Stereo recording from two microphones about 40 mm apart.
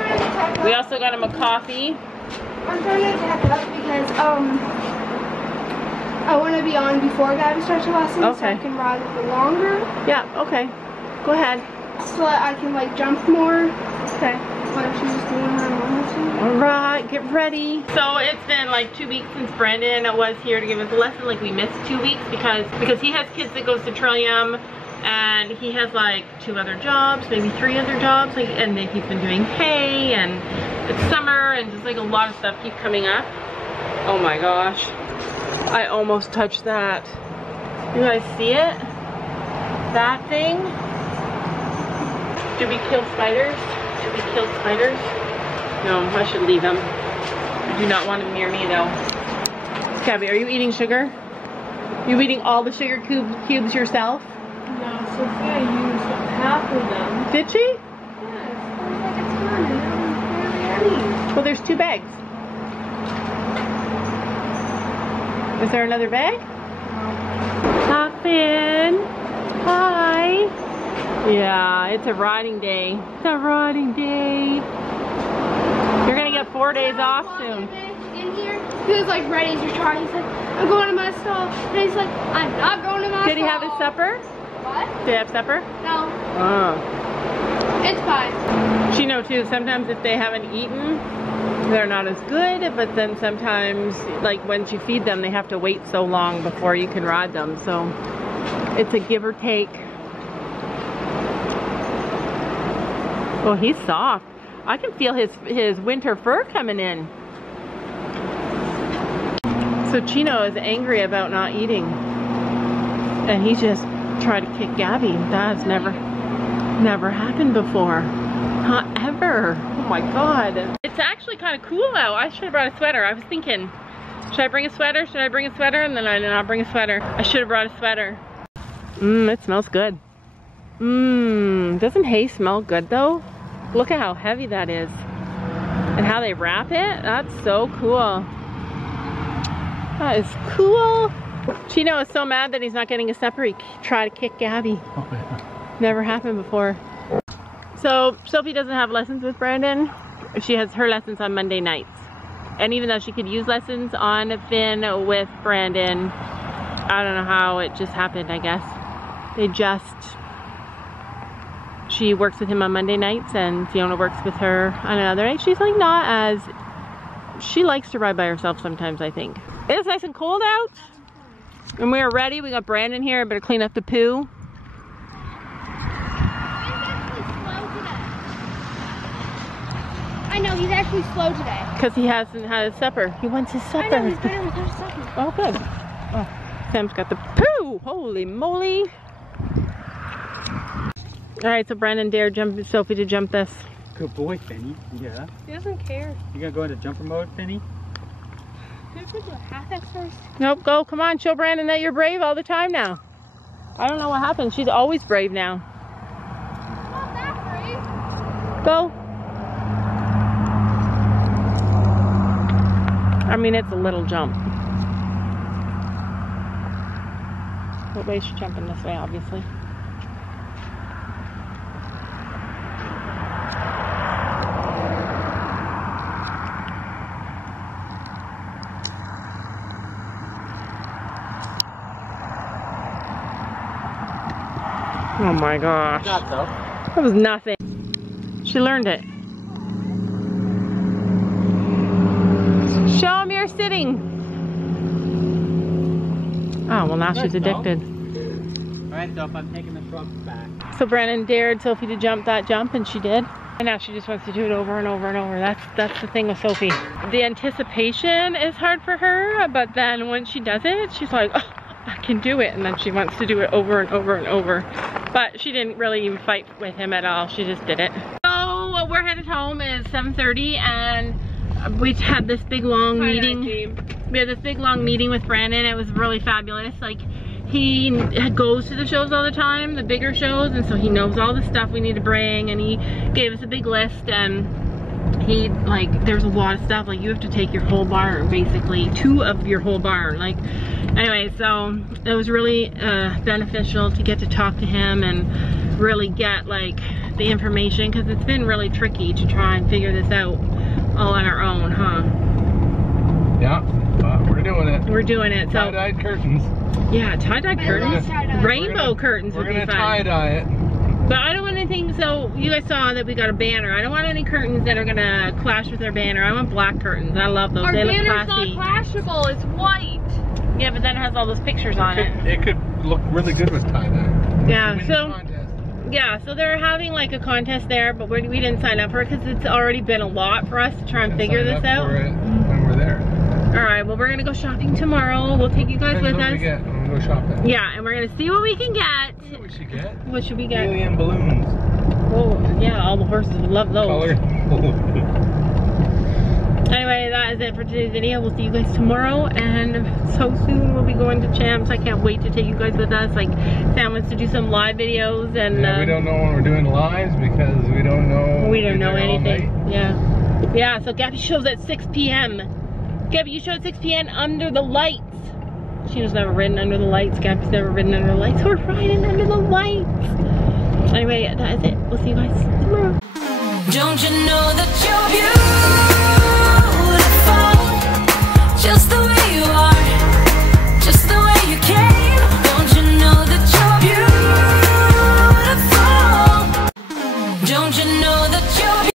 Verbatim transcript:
We also got him a coffee. I'm trying to pack up because um I want to be on before Gabby starts her lesson, okay. So I can ride a little longer. Yeah, okay. Go ahead. So that I can like jump more. Okay. While she's doing her lesson. Alright, get ready. So it's been like two weeks since Brandon was here to give us a lesson. Like we missed two weeks because because he has kids that goes to Trillium. And he has like two other jobs, maybe three other jobs, like, and then he's been doing hay, and it's summer, and just like a lot of stuff keep coming up. Oh my gosh, I almost touched that. You guys see it? That thing? Did we kill spiders? Did we kill spiders? No, I should leave them. I do not want them near me though. Gabby, are you eating sugar? You eating all the sugar cube cubes yourself? No, Sophia used half of them. Did she? Yes, there was like a ton, and there was barely any. Well, there's two bags. Is there another bag? No. Muffin. Hi. Yeah, it's a riding day. It's a riding day. You're gonna get four days off soon. In here, he was like ready to try. He said, "I'm going to my stall," and he's like, "I'm not going to my stall." Did he have his supper? What? Did they have supper? No. Oh. It's fine. She know too, sometimes if they haven't eaten, they're not as good, but then sometimes, like once you feed them, they have to wait so long before you can ride them. So it's a give or take. Oh, he's soft. I can feel his, his winter fur coming in. So Chino is angry about not eating. And he just tried to kick Gabby. That has never, never happened before. Not ever. Oh my God. It's actually kind of cool out. I should have brought a sweater. I was thinking, should I bring a sweater? Should I bring a sweater? And then I did not bring a sweater. I should have brought a sweater. Mmm, it smells good. Mmm, doesn't hay smell good though? Look at how heavy that is. And how they wrap it. That's so cool. That is cool. Chino is so mad that he's not getting a supper. He tried to kick Gabby. Oh, yeah. Never happened before. So Sophie doesn't have lessons with Brandon. She has her lessons on Monday nights. And even though she could use lessons on Finn with Brandon, I don't know how it just happened, I guess. They just, she works with him on Monday nights and Fiona works with her on another night. She's like not as, she likes to ride by herself sometimes, I think. It's nice and cold out. And we are ready. We got Brandon here. I better clean up the poo. I know, he's actually slow today. Because he hasn't had his supper. He wants his supper. I know, he's better without his supper. Oh, good. Oh, Sam's got the poo. Holy moly. Alright, so Brandon dared jump Sophie to jump this. Good boy, Finny. Yeah. He doesn't care. You gonna go into jumper mode, Finny? Can we do a half X first? Nope, go. Come on, show Brandon that you're brave all the time now. I don't know what happened. She's always brave now. Not that brave. Go. I mean, it's a little jump. What way is she jumping? This way, obviously. Oh my gosh. Not so. That was nothing. She learned it. Show them you're sitting. Oh, well now she's addicted. Alright, so if I'm taking the truck back. So Brandon dared Sophie to jump that jump and she did. And now she just wants to do it over and over and over. That's that's the thing with Sophie. The anticipation is hard for her, but then when she does it, she's like, oh, I can do it. And then she wants to do it over and over and over. But she didn't really even fight with him at all. She just did it. So we're headed home. It's seven thirty and we had this big long Hi, meeting. We had this big long meeting with Brandon. It was really fabulous. Like, he goes to the shows all the time, the bigger shows, and so he knows all the stuff we need to bring, and he gave us a big list, and he, like, there's a lot of stuff. Like, you have to take your whole barn, basically, two of your whole barn. Like, anyway, so it was really uh, beneficial to get to talk to him and really get, like, the information, because it's been really tricky to try and figure this out all on our own, huh? Yeah, but we're doing it. We're doing it. So tie-dyed curtains. Yeah, tie-dye curtains. Tie Rainbow gonna, curtains would be fun. We're gonna tie-dye it. But I don't want anything, so you guys saw that we got a banner. I don't want any curtains that are gonna clash with our banner. I want black curtains. I love those. Our they look classy. Our banner's not clashable, it's white. Yeah, but then it has all those pictures on it. Could, it could look really good with tie-dye. Yeah, so yeah, so they're having like a contest there, but we're, we didn't sign up for it because it's already been a lot for us to try and figure this out. For it when we're there. All right, well, we're gonna go shopping tomorrow. We'll take you guys with us. Get. I'm gonna go shopping. Yeah, and we're gonna see what we can get. What we should get? What should we get? Helium balloons. Oh, yeah, all the horses would love those. Color. Anyway, that is it for today's video. We'll see you guys tomorrow, and so soon we'll be going to Champs. I can't wait to take you guys with us. Like, Sam wants to do some live videos, and yeah, uh, we don't know when we're doing lives because we don't know. We don't know anything. Yeah, yeah. So Gabby shows at six P M Gabby, you show at six P M under the lights. She was never ridden under the lights. Gabby's never ridden under the lights. We're riding under the lights. Anyway, that is it. We'll see you guys tomorrow. Don't you know that you're beautiful, just the way you are, just the way you came. Don't you know that you're beautiful? Don't you know that you're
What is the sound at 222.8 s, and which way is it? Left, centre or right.
Vehicle, left.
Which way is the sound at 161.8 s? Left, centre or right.
Left.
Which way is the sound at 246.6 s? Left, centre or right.
Left.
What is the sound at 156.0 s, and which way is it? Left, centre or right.
Vehicle, left.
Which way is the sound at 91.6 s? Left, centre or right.
Left.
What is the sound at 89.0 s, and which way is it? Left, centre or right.
Speech, left.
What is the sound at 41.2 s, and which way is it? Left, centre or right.
Vehicle, left.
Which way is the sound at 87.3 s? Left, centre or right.
Centre.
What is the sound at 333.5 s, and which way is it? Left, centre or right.
Speech, centre.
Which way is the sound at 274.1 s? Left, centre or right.
Left.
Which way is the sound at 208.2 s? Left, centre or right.
Left.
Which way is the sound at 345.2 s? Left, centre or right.
Left.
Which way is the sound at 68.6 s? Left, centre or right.
Left.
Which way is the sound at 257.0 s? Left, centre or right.
Left.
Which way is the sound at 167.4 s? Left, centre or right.
Left.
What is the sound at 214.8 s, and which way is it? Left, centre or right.
Vehicle, left.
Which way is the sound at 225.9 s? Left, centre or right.
Left.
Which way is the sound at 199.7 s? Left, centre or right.
Left.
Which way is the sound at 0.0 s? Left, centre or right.
Centre.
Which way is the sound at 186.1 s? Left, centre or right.
Left.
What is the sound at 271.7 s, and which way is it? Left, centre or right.
Speech, left.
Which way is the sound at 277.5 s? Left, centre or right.
Centre.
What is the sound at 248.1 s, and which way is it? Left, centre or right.
Music, left.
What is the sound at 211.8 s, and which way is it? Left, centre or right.
Vehicle, left.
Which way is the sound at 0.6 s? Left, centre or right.
Left.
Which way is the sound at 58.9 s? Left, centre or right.
Left.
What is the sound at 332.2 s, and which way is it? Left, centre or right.
Vehicle, left.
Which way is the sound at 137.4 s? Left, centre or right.
Left.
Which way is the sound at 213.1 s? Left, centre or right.
Left.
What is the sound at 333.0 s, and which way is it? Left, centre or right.
Vehicle, left.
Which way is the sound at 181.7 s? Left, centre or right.
Left.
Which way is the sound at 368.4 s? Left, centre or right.
Left.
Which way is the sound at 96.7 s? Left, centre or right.
Left.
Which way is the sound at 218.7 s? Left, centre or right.
Left.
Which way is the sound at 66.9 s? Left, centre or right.
Left.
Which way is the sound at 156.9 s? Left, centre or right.
Left.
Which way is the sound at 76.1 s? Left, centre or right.
Left.